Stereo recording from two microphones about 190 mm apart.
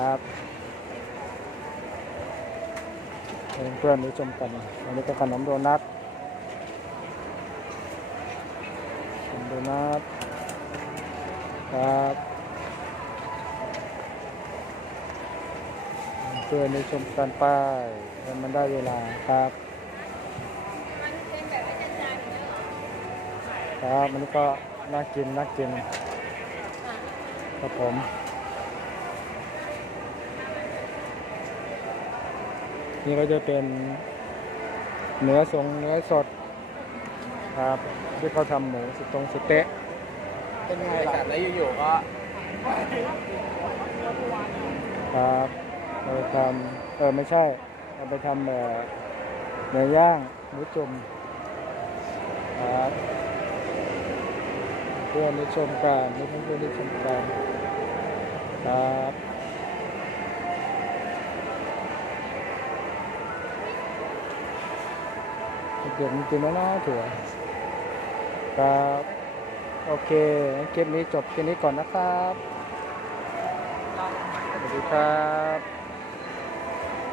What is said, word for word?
ครับเพื่อนๆได้ชมกันอันนี้ก็ขนมโดนัทขนมโดนัทครับเพื่อนได้ชมกันไปแล้วมันได้เวลาครับครับมันก็น่ากินน่ากินครับผมนี่ก็จะเป็นเนื้อทรงเนื้อสดครับที่เขาทำหมูสตงสเต๊ะเป็นไงล่ะแล้วอยู่ๆก็ครับเอาไปทำเออไม่ใช่เอาไปทำแบบเนื้อย่างหมูจุ่มครับเพื่อนได้ชมกันเพื่อนได้ชมกันครับเดี๋ยวมันกินแล้วนะถั่วครับโอเคคลิปนี้จบแค่นี้ก่อนนะครับสวัสดีครับ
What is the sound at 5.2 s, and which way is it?
Speech, 20° left (ahead or behind).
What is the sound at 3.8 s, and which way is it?
Speech, 25° left (ahead or behind).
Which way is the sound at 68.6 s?
30° left (ahead or behind).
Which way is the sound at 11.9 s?
30° left (ahead or behind).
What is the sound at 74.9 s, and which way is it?
Music, 10° left (ahead or behind).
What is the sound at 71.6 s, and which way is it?
Speech, 20° left (ahead or behind).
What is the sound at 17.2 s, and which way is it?
Speech, 10° left (ahead or behind).